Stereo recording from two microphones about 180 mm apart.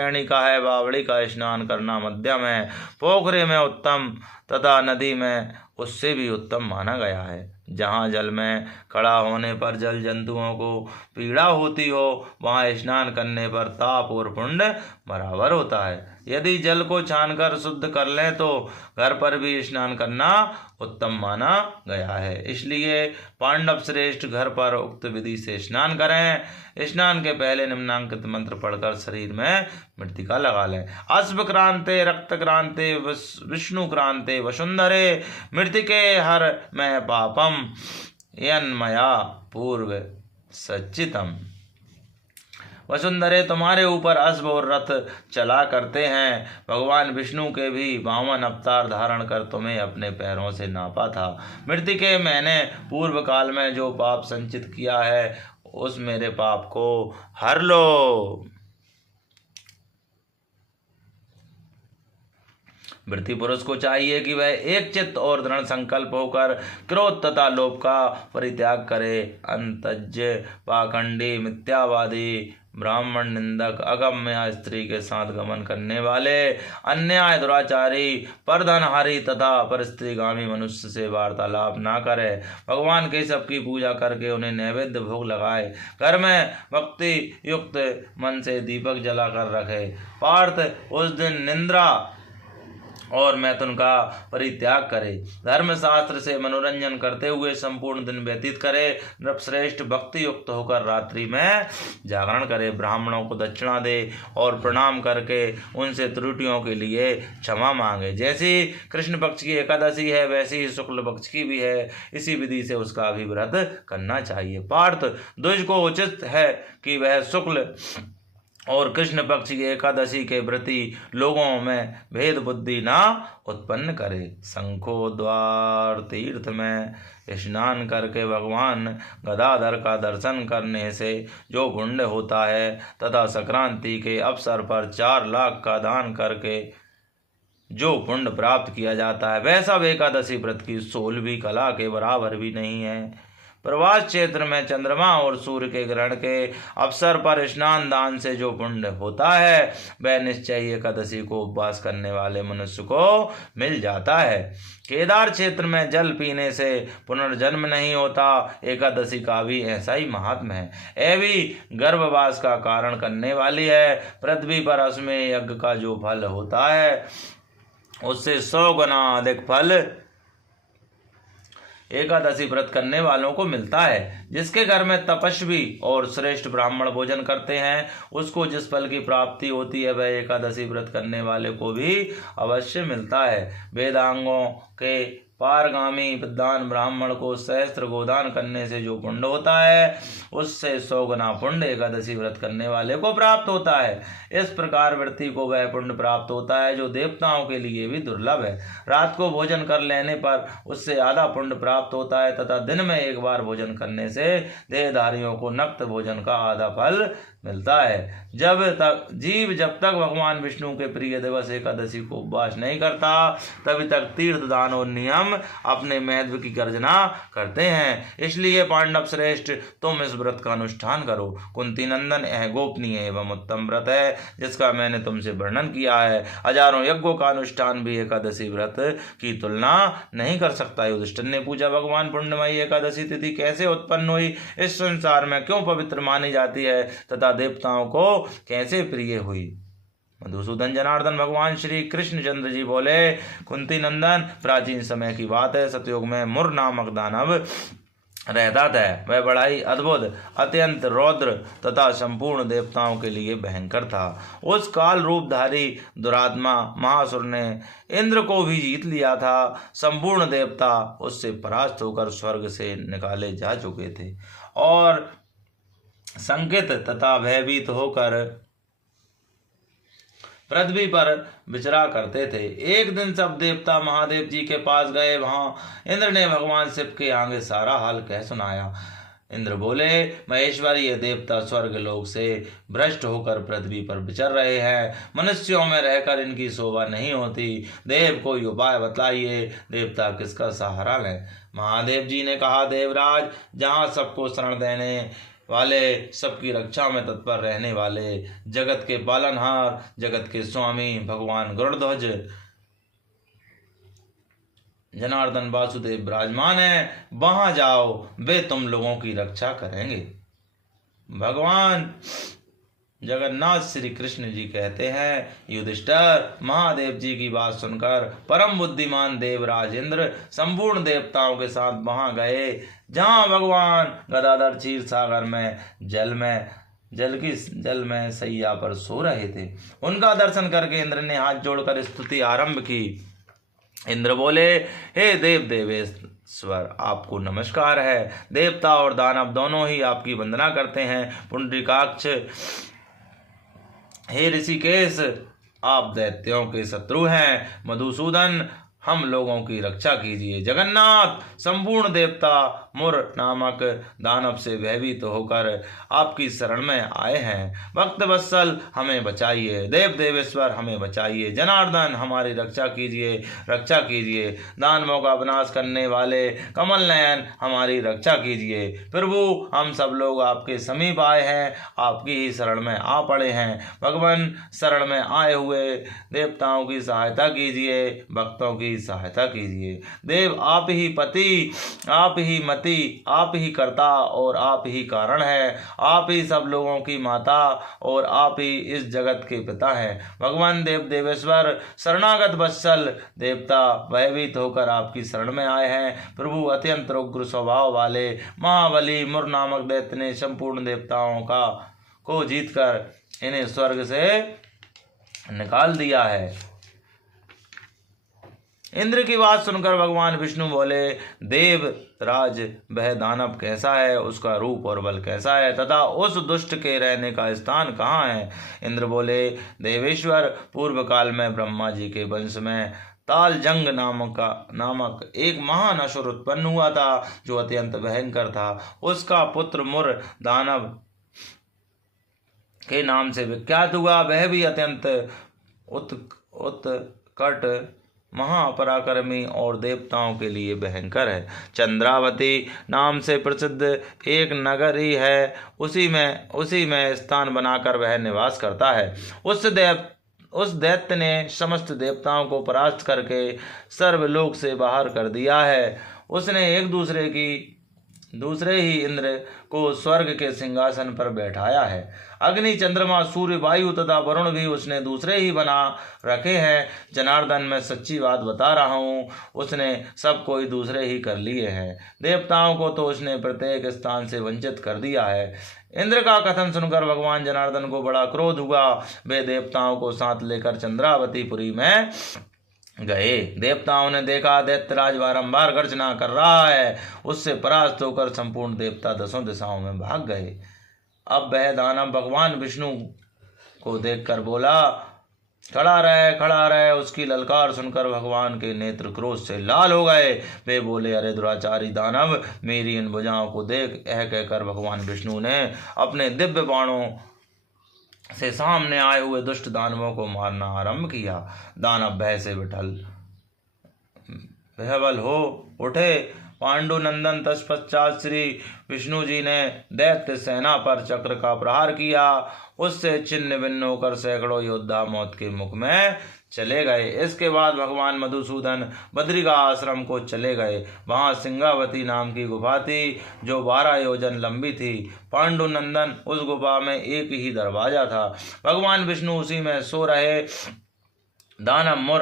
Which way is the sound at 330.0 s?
20° right (ahead or behind).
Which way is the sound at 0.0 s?
5° left (ahead or behind).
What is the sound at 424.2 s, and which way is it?
Speech, 15° right (ahead or behind).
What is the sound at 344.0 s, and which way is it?
Speech, 15° right (ahead or behind).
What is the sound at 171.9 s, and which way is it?
A man's voice, 15° right (ahead or behind).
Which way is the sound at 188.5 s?
15° right (ahead or behind).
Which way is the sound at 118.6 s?
10° right (ahead or behind).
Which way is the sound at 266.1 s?
15° right (ahead or behind).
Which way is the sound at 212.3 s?
15° right (ahead or behind).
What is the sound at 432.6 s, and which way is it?
A man's voice, 15° right (ahead or behind).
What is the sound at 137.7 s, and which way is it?
Speech, 10° right (ahead or behind).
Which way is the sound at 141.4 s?
10° right (ahead or behind).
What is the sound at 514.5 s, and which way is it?
Speech, 10° right (ahead or behind).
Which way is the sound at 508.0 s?
10° right (ahead or behind).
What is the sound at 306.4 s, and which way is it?
Speech, 25° right (ahead or behind).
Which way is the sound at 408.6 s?
10° right (ahead or behind).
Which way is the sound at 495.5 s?
15° right (ahead or behind).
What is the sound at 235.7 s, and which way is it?
A man's voice, 15° right (ahead or behind).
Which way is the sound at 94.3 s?
15° right (ahead or behind).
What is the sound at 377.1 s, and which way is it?
Speech, 10° right (ahead or behind).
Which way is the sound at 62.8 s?
10° right (ahead or behind).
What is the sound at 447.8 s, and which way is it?
A man's voice, centre (ahead or behind).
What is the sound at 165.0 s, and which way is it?
A man's voice, 10° right (ahead or behind).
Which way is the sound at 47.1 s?
Centre (ahead or behind).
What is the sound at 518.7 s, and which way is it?
A man's voice, 10° right (ahead or behind).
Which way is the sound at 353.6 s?
10° right (ahead or behind).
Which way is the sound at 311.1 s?
25° right (ahead or behind).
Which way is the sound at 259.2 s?
15° right (ahead or behind).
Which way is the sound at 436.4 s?
15° right (ahead or behind).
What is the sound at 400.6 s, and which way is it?
A man's voice, 10° right (ahead or behind).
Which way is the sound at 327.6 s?
15° right (ahead or behind).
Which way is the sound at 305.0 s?
25° right (ahead or behind).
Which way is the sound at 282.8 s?
25° right (ahead or behind).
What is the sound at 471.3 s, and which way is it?
Speech, 10° right (ahead or behind).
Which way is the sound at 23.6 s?
5° right (ahead or behind).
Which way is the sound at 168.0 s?
15° right (ahead or behind).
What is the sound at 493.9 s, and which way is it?
Speech, 10° right (ahead or behind).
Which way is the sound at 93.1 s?
15° right (ahead or behind).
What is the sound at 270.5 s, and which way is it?
A man's voice, 25° right (ahead or behind).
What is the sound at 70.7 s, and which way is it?
A man's voice, 5° right (ahead or behind).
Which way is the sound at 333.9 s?
10° right (ahead or behind).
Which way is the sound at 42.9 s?
Centre (ahead or behind).